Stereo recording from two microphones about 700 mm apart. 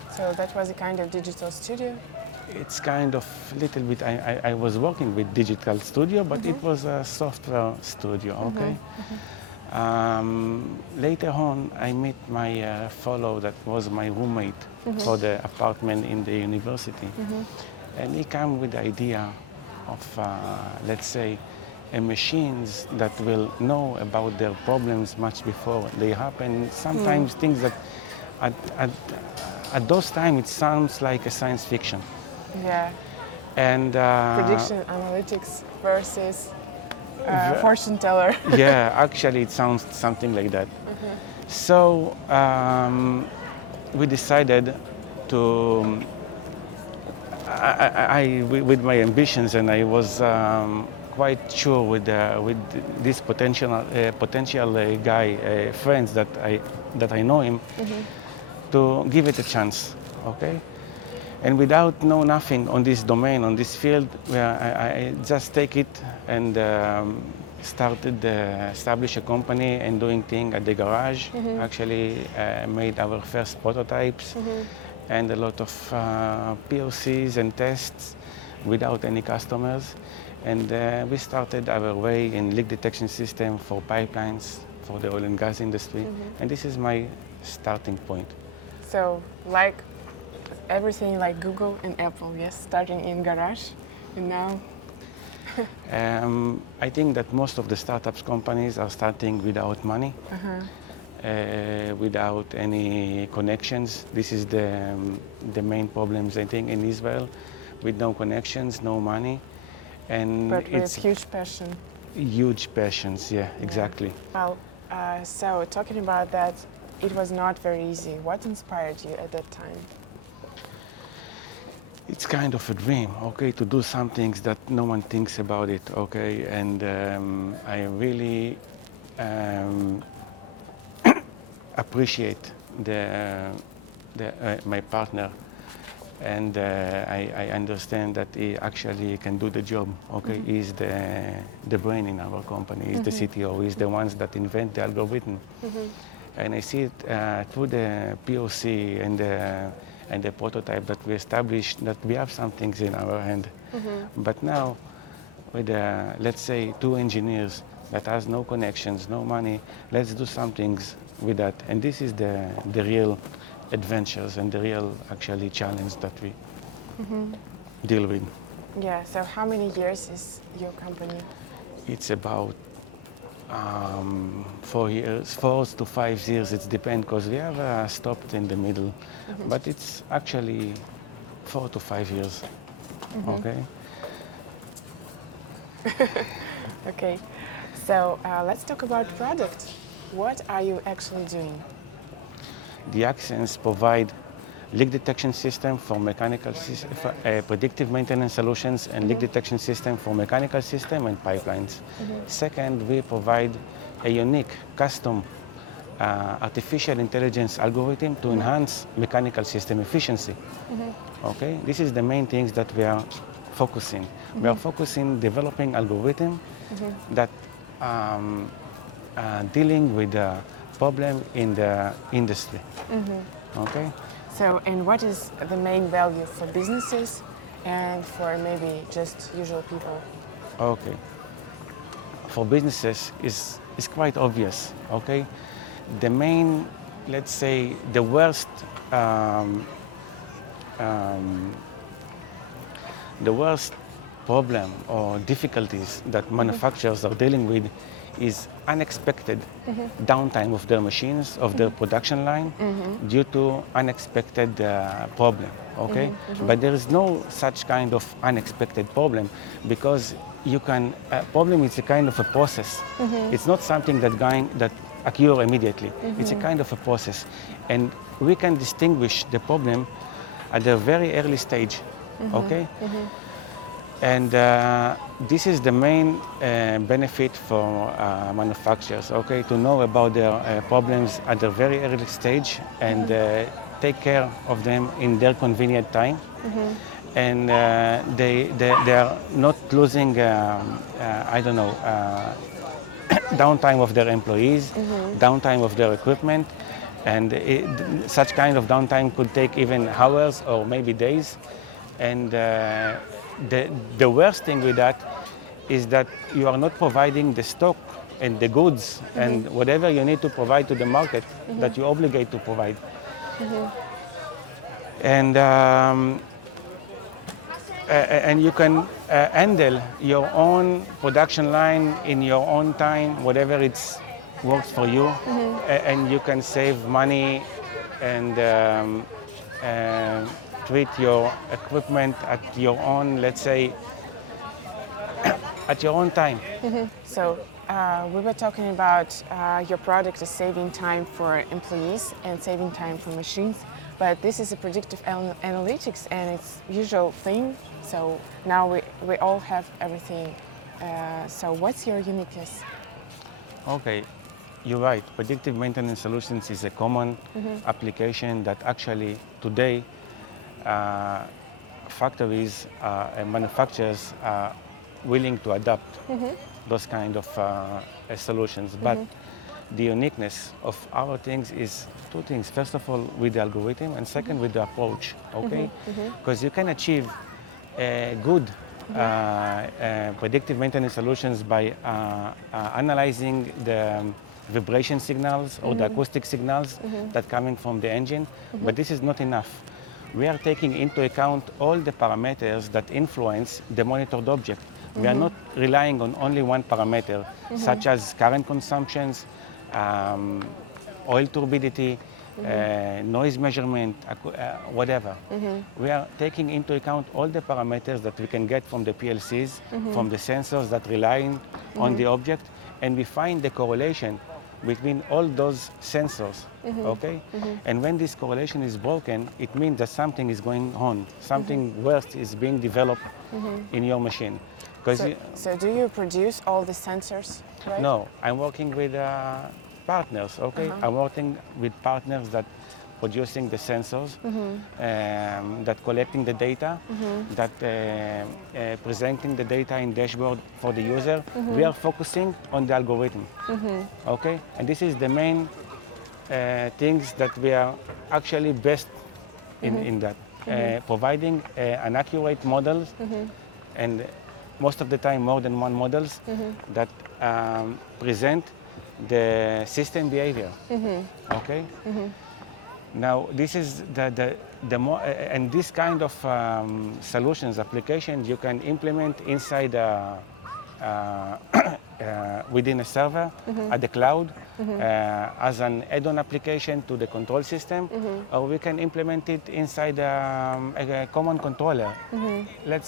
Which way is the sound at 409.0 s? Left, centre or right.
Left.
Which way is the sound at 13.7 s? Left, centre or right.
Left.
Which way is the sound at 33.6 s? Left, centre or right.
Left.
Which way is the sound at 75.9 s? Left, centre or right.
Left.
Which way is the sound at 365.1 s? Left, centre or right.
Left.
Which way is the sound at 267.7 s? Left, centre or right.
Left.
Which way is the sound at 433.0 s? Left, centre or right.
Left.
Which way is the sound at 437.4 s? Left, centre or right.
Left.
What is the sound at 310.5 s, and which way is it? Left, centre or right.
Speech, left.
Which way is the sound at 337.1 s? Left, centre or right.
Right.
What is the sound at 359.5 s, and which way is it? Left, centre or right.
Speech, left.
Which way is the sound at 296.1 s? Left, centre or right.
Left.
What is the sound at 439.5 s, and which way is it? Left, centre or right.
Speech, left.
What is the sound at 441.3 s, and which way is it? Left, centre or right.
Speech, right.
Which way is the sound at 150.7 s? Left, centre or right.
Left.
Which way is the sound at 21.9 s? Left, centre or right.
Left.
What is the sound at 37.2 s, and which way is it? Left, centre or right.
Speech, right.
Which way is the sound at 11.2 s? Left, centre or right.
Left.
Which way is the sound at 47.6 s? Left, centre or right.
Left.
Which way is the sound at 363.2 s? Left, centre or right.
Left.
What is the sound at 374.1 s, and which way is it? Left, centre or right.
Speech, left.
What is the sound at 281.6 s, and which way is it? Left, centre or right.
Speech, left.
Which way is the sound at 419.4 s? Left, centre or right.
Left.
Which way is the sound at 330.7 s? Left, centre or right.
Left.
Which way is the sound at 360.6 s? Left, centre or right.
Left.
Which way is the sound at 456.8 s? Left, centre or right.
Left.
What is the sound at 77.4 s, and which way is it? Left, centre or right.
Speech, left.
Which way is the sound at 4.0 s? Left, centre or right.
Left.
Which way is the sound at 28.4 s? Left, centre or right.
Left.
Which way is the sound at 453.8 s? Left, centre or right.
Left.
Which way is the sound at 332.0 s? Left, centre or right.
Left.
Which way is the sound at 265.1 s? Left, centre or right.
Left.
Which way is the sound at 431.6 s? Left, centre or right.
Left.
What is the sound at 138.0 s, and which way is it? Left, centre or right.
Speech, left.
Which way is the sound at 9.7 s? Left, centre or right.
Left.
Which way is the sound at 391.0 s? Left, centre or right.
Left.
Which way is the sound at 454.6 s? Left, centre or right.
Left.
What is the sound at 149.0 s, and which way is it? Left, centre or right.
Speech, left.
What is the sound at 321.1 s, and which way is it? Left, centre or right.
A man's voice, left.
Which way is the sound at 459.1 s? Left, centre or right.
Left.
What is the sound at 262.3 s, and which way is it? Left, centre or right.
Speech, left.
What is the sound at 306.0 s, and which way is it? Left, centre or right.
Speech, left.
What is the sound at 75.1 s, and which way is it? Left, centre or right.
Speech, left.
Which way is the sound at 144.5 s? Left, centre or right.
Left.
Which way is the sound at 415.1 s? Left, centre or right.
Left.